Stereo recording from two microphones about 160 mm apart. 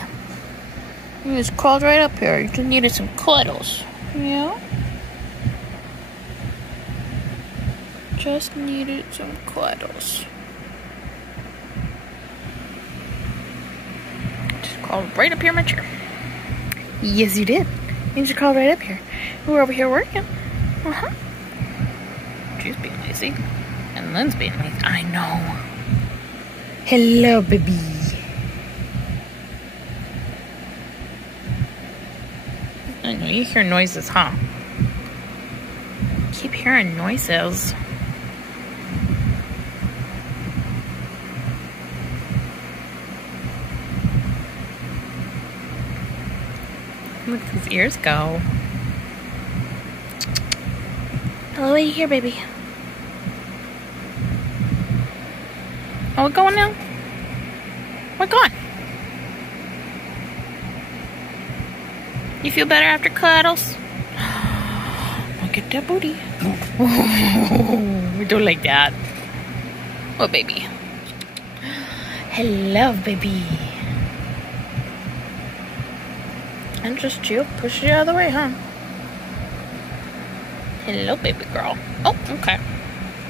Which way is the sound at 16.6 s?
20° right (ahead or behind).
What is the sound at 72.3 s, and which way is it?
Speech, 5° right (ahead or behind).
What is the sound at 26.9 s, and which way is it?
A woman's voice, 15° right (ahead or behind).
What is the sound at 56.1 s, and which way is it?
Speech, 10° right (ahead or behind).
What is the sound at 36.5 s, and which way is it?
Speech, 5° right (ahead or behind).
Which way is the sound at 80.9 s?
10° right (ahead or behind).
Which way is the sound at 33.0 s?
30° right (ahead or behind).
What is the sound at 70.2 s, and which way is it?
Speech, 5° right (ahead or behind).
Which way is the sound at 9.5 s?
55° right (ahead or behind).